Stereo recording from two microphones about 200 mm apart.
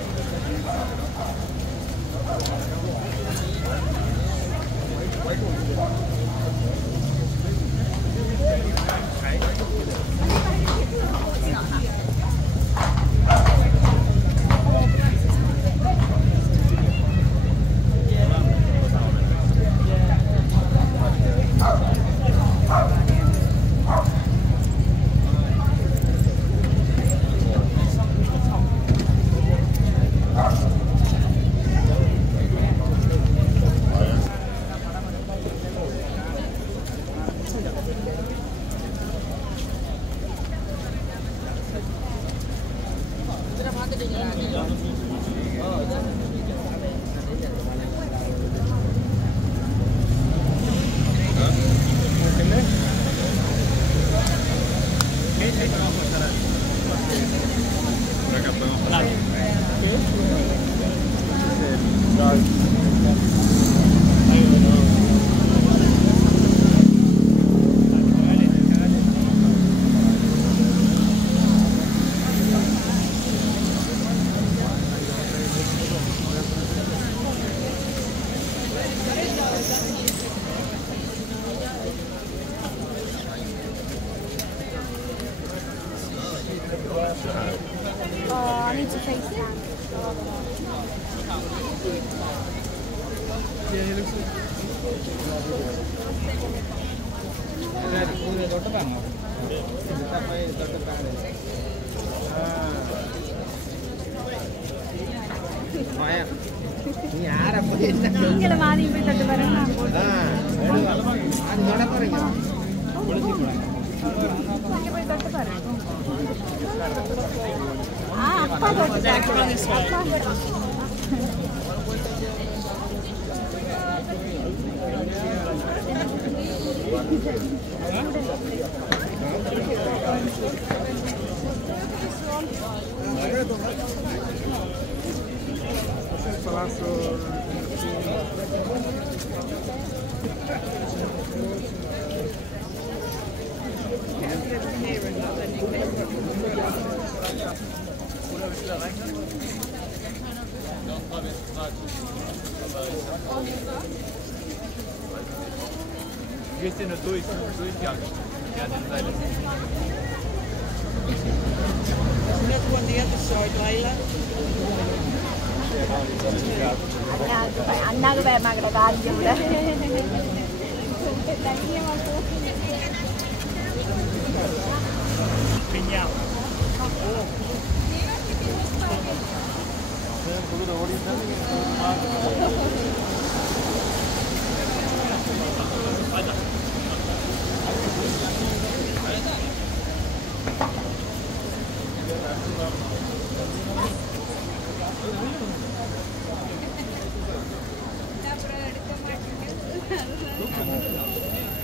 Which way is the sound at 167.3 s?
25° right (ahead or behind).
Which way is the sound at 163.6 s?
40° left (ahead or behind).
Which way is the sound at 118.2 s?
20° right (ahead or behind).